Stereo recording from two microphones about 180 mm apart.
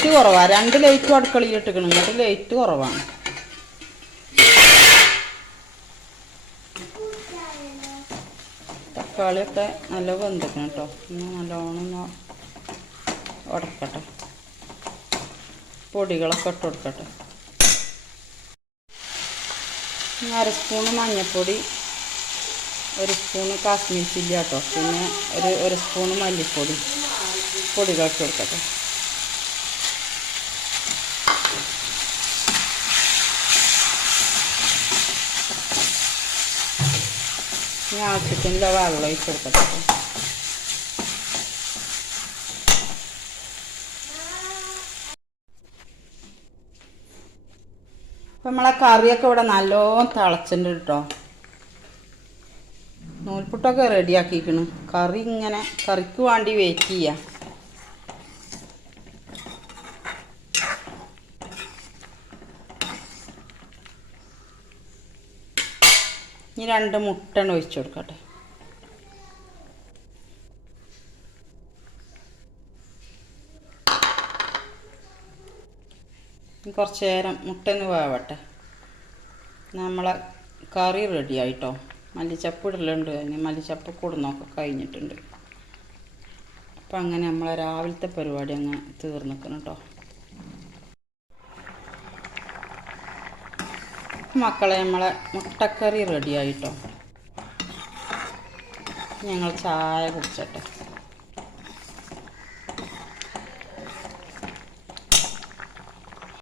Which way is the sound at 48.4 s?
20° right (ahead or behind).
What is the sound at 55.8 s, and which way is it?
Dishes, 5° right (ahead or behind).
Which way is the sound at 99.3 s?
5° left (ahead or behind).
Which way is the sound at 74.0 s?
30° right (ahead or behind).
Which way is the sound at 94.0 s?
Centre (ahead or behind).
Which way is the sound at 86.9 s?
Centre (ahead or behind).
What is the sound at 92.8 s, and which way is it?
Boiling, 5° right (ahead or behind).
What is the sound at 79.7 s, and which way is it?
Speech, centre (ahead or behind).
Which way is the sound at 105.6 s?
20° right (ahead or behind).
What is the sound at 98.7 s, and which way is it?
Dishes, 5° right (ahead or behind).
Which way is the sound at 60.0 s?
10° right (ahead or behind).